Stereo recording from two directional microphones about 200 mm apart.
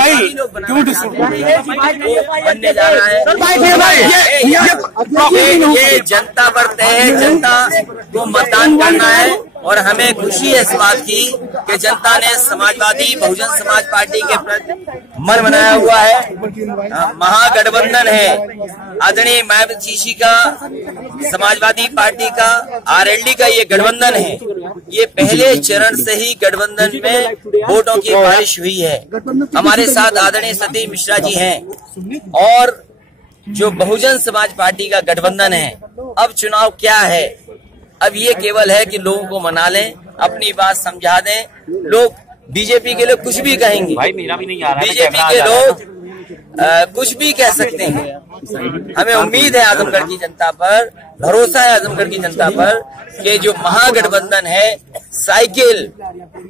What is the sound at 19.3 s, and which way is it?
A man's voice, centre (ahead or behind).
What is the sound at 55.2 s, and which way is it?
A man's voice, centre (ahead or behind).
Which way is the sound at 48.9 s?
5° left (ahead or behind).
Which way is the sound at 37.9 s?
Centre (ahead or behind).